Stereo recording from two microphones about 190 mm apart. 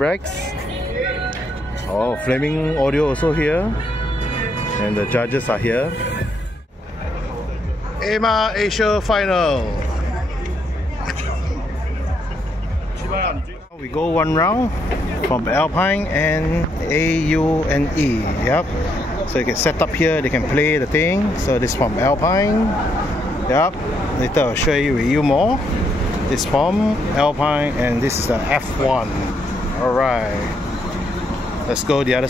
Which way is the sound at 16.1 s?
10° left (ahead or behind).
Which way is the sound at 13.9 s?
10° left (ahead or behind).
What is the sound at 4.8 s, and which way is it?
Speech, 10° left (ahead or behind).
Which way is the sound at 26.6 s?
5° right (ahead or behind).